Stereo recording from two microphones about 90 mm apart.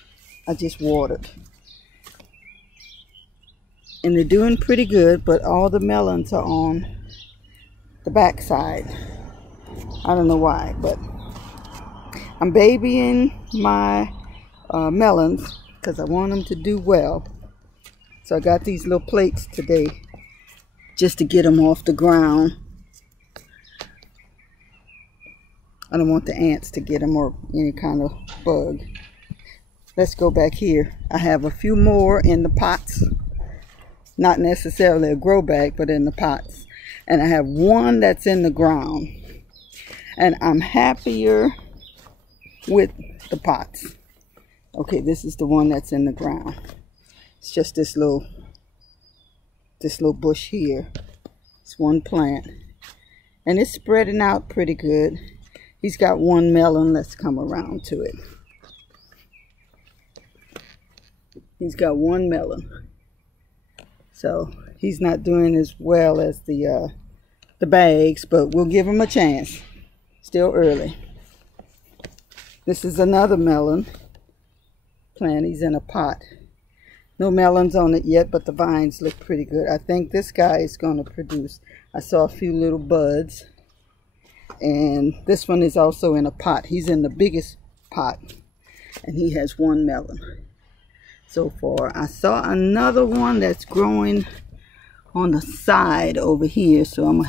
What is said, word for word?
I just watered. And they're doing pretty good, but all the melons are on the back side. I don't know why, but I'm babying my uh, melons because I want them to do well. So I got these little plates today just to get them off the ground. I don't want the ants to get them or any kind of bug. Let's go back here. I have a few more in the pots. Not necessarily a grow bag, but in the pots. And I have one that's in the ground. And I'm happier with the pots. Okay, this is the one that's in the ground. It's just this little, this little bush here. It's one plant. And it's spreading out pretty good. He's got one melon. Let's come around to it. He's got one melon. So he's not doing as well as the uh, the bags, but we'll give him a chance. Still early. This is another melon plant. He's in a pot. No melons on it yet, but the vines look pretty good. I think this guy is going to produce. I saw a few little buds. And this one is also in a pot. He's in the biggest pot. And he has one melon so far. I saw another one that's growing on the side over here, so I'm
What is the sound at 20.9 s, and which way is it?
Speech, 10° left (ahead or behind).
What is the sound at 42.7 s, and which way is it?
Speech, 25° left (ahead or behind).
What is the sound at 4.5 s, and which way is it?
Speech, 25° left (ahead or behind).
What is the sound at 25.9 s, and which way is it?
Speech, 25° left (ahead or behind).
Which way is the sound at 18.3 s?
20° left (ahead or behind).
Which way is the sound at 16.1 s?
35° left (ahead or behind).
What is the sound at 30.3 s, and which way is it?
Speech, 25° left (ahead or behind).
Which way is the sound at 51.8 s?
40° left (ahead or behind).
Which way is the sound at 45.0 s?
25° left (ahead or behind).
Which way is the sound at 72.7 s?
25° left (ahead or behind).